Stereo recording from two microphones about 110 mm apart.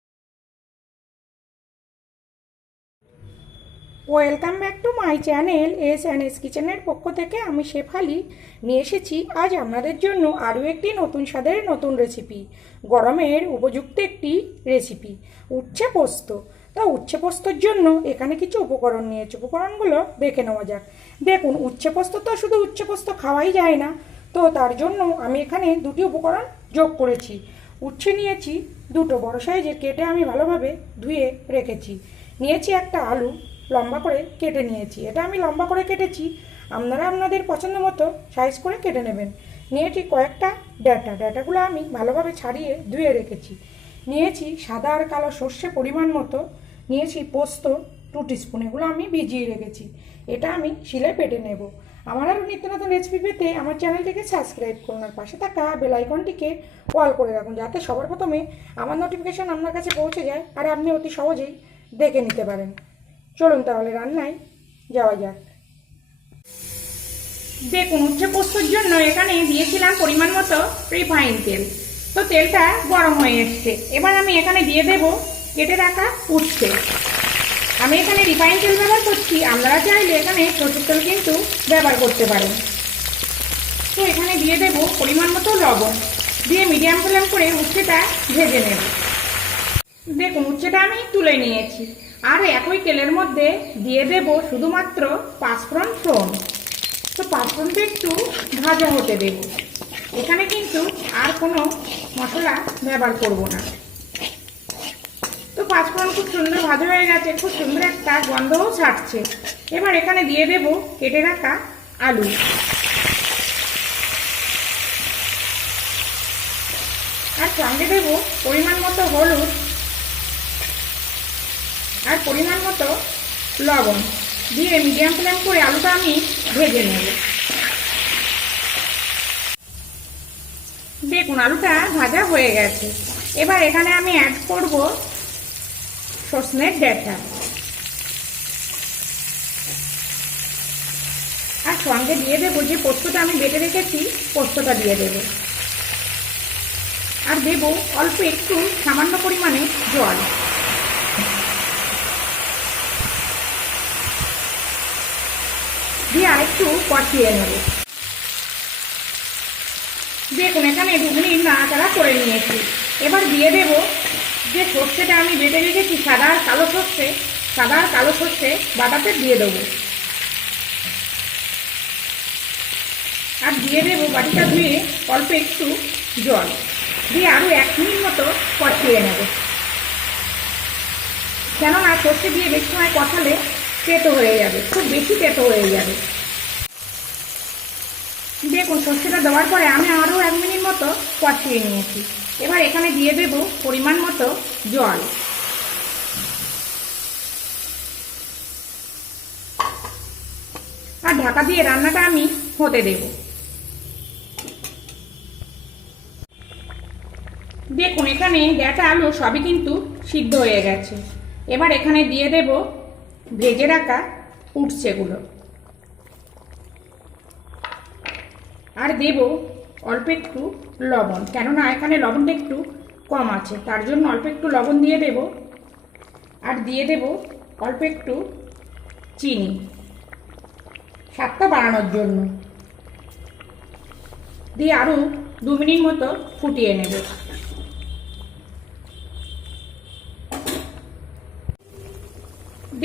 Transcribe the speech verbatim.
Welcome back to my channel S and S কিচেনের পক্ষ থেকে আমি শেফালি নিয়ে এসেছি আজ আপনাদের জন্য আরও একটি নতুন স্বাদের নতুন রেসিপি, গরমের উপযুক্ত একটি রেসিপি উচ্ছে পোস্ত। তা উচ্ছে পোস্তর জন্য এখানে কিছু উপকরণ নিয়েছি, উপকরণগুলো দেখে নেওয়া যাক। দেখুন, উচ্ছে পোস্ত তো শুধু উচ্ছে পোস্ত খাওয়াই যায় না, তো তার জন্য আমি এখানে দুটি উপকরণ যোগ করেছি। উচ্ছে নিয়েছি দুটো বড় সাইজের, কেটে আমি ভালোভাবে ধুয়ে রেখেছি। নিয়েছি একটা আলু, লম্বা করে কেটে নিয়েছি। এটা আমি লম্বা করে কেটেছি, আপনারা আপনাদের পছন্দ মতো সাইজ করে কেটে নেবেন। নিয়েছি কয়েকটা ডাঁটা, ডাঁটাগুলো আমি ভালোভাবে ছাড়িয়ে ধুয়ে রেখেছি। নিয়েছি সাদা আর কালো সর্ষে পরিমাণ মতো, নিয়েছি পোস্ত টু টিস্পুন, এগুলো আমি ভিজিয়ে রেখেছি। এটা আমি শিলে বেটে নেব। আমার আরও নিত্য নতুন রেসিপি পেতে আমার চ্যানেলটিকে সাবস্ক্রাইব করুন আর পাশে থাকা বেল আইকনটিকে কল করে রাখুন, যাতে সবার প্রথমে আমার নোটিফিকেশান আপনার কাছে পৌঁছে যায় আর আপনি অতি সহজেই দেখে নিতে পারেন। চলুন তাহলে রান্নায় যাওয়া যাক। দেখুন, উচ্ছে পোস্তর জন্য এখানে দিয়েছিলাম পরিমাণ মতো রিফাইন তেল। তো তেলটা গরম হয়ে এসছে, এবার আমি এখানে দিয়ে দেব কেটে রাখা উচ্ছে। আমি এখানে রিফাইন তেল ব্যবহার করছি, আপনারা চাইলে এখানে সরষের তেল কিন্তু ব্যবহার করতে পারেন। তো এখানে দিয়ে দেব পরিমাণ মতো লবণ, দিয়ে মিডিয়াম ফ্লেম করে উচ্ছেটা ভেজে নেব। দেখুন, উচ্ছেটা আমি তুলে নিয়েছি, আর একই তেলের মধ্যে দিয়ে দেব শুধুমাত্র পাঁচফোড়ন ফোড়ন। তো পাঁচফোড়নটা একটু ভাজা হতে দেব। এখানে কিন্তু আর কোনো মশলা ব্যবহার করব না। তো পাঁচফোড়ন খুব সুন্দর ভাজা হয়ে গেছে, খুব সুন্দর একটা গন্ধও ছাড়ছে। এবার এখানে দিয়ে দেব কেটে রাখা আলু। আর সঙ্গে দেব পরিমাণ মতো হলুদ আর পরিমাণ মতো লবণ, দিয়ে মিডিয়াম ফ্লেম করে আলুটা আমি ভেজে নেব। দেখুন, আলুটা ভাজা হয়ে গেছে। এবার এখানে আমি অ্যাড করব সজনের ডাঁটা, আর সঙ্গে দিয়ে দেবো যে পোস্তটা আমি বেটে রেখেছি, পোস্তটা দিয়ে দেব। আর দেব অল্প একটু সামান্য পরিমাণে জল। দিয়ে আরেকটু কষিয়ে নেব। দেখুন, এখানে দু মিনিট নাড়াচাড়া করে নিয়েছি। এবার দিয়ে দেব যে সর্ষেটা আমি বেটে রেখেছি, সাদা আর কালো সর্ষে, সাদা আর কালো সর্ষে বাটাতে দিয়ে দেবো। আর দিয়ে দেবো বাটিটা ধুয়ে অল্প একটু জল, দিয়ে আরও এক মিনিট মতো কষিয়ে নেব। কেননা সর্ষে দিয়ে বেশি সময় কষালে তেতো হয়ে যাবে, খুব বেশি তেতো হয়ে যাবে। দেখুন, সর্ষেটা দেওয়ার পরে আমি আরও এক মিনিট মতো কষিয়ে নিয়েছি। এবার এখানে দিয়ে দেব পরিমাণ মতো জল। আর ঢাকা দিয়ে রান্নাটা আমি হতে দেব। দেখুন, এখানে ডাঁটা আলু সবই কিন্তু সিদ্ধ হয়ে গেছে। এবার এখানে দিয়ে দেব ভেজে রাখা উচ্ছেগুলো, আর দেব অল্প একটু লবণ, কেননা এখানে লবণটা একটু কম আছে, তার জন্য অল্প একটু লবণ দিয়ে দেব। আর দিয়ে দেব অল্প একটু চিনি, স্বাদটা বাড়ানোর জন্য। দিয়ে আরও দু মিনিট মতো ফুটিয়ে নেব।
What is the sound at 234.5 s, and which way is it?
A woman's voice, centre (ahead or behind).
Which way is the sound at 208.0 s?
10° left (ahead or behind).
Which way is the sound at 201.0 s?
Centre (ahead or behind).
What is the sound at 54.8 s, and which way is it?
A woman's voice, 50° left (ahead or behind).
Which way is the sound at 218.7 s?
Centre (ahead or behind).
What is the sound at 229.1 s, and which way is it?
A woman's voice, 5° left (ahead or behind).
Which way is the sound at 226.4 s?
Centre (ahead or behind).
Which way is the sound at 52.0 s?
40° left (ahead or behind).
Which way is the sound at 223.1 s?
5° left (ahead or behind).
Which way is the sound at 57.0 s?
Centre (ahead or behind).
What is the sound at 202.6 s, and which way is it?
A woman's voice, 10° left (ahead or behind).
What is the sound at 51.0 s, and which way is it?
A woman's voice, 45° left (ahead or behind).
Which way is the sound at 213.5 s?
5° left (ahead or behind).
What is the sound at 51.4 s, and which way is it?
A woman's voice, 20° left (ahead or behind).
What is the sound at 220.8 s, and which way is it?
A woman's voice, centre (ahead or behind).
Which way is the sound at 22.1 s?
Centre (ahead or behind).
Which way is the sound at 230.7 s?
Centre (ahead or behind).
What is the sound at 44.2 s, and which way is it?
A woman's voice, centre (ahead or behind).